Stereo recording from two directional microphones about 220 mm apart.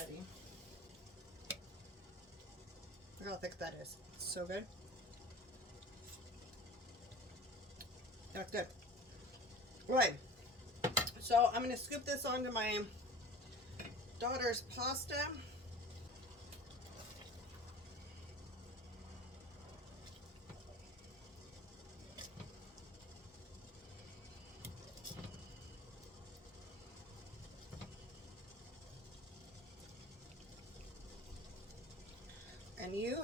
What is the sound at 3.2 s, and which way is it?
Speech, 45° right (ahead or behind).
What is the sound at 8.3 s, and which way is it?
Speech, 45° right (ahead or behind).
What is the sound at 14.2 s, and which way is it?
Speech, 45° right (ahead or behind).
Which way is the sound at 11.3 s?
45° right (ahead or behind).